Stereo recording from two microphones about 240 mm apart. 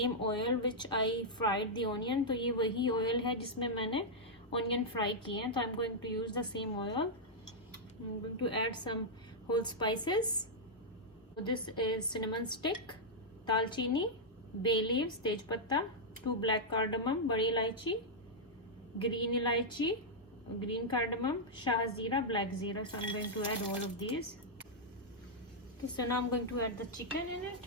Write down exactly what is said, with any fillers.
Same oil which I fried the onion, तो ये वही ऑयल है जिसमें मैंने ऑनियन फ्राई किए हैं, तो I am going to use the same oil. I am going to add some whole spices, this is cinnamon stick, दालचीनी, बे लीव्स, तेज पत्ता, टू ब्लैक कार्डमम, बड़ी इलायची, ग्रीन इलायची, ग्रीन कार्डमम, शाह जीरा, ब्लैक जीरा. So I'm going to add all of these. Okay, so now I'm going to add the chicken in it.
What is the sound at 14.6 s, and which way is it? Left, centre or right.
A woman's voice, centre.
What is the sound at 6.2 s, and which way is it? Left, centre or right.
A woman's voice, centre.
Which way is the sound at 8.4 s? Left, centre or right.
Centre.